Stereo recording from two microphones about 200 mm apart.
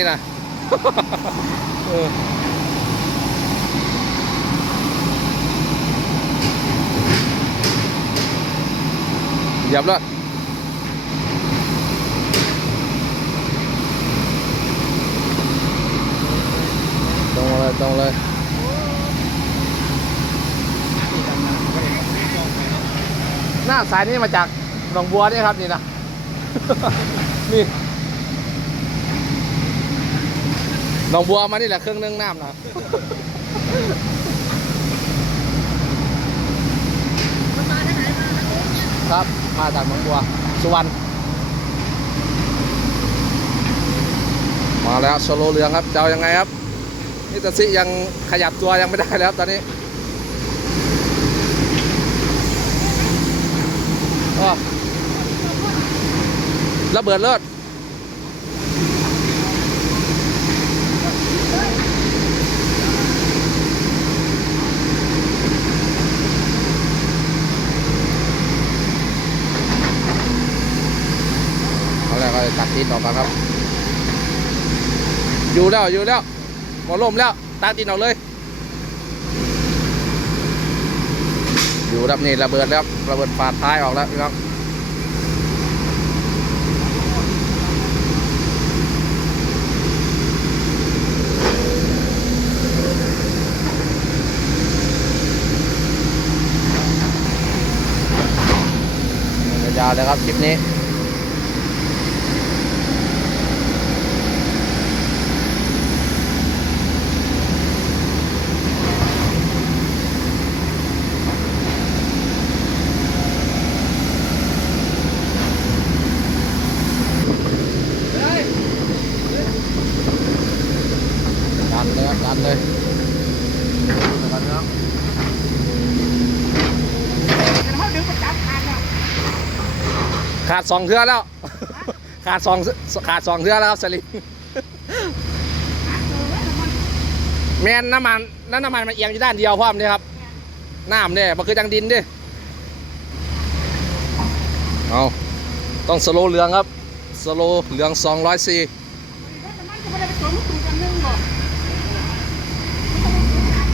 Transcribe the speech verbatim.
นะเออเหยียบแล้วตรงเลยตรงเลยหน้าสายนี้มาจากหนองบัวนี่ครับนี่นะนี่หนองบัวมานี่แหละเครื่องนึ่งน้ำนะครับมาจากหนองบัวสุวรรณมาแล้วโซโลเหลืองครับเจ้ายังไงครับนี่ตะซิยังขยับตัวยังไม่ได้แล้วตอนนี้ระเบิดเลิศเขาแล้วก็ตัดตีนออกมาครับอยู่แล้วอยู่แล้วหมดลมแล้วตัดตีนออกเลยอยู่รับนี่ระเบิดแล้วระเบิดฝาท้ายออกแล้วพี่น้องยาวเลยครับคลิปนี้ดันเลยครับดันเลยดันแล้วขาดสองเทือแล้วขาดสองขาดสองเทือแล้วครับสลิงแมนน้ำมันน้ำน้ำมันมันเอียงอยู่ด้านเดียวพร้อมนี่ครับน้ำเนี่ยมันคือจังดินดิเอาต้องสโลเหลืองครับสโลเหลืองสองร้อยสี่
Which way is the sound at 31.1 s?
20° right (ahead or behind).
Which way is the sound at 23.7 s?
10° right (ahead or behind).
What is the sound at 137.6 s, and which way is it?
Speech, 10° right (ahead or behind).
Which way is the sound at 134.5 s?
15° right (ahead or behind).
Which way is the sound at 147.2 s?
20° right (ahead or behind).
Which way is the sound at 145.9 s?
20° right (ahead or behind).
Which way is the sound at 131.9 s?
10° right (ahead or behind).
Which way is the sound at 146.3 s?
Centre (ahead or behind).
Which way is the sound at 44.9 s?
15° right (ahead or behind).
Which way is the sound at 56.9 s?
20° right (ahead or behind).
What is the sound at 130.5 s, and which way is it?
Speech, 15° right (ahead or behind).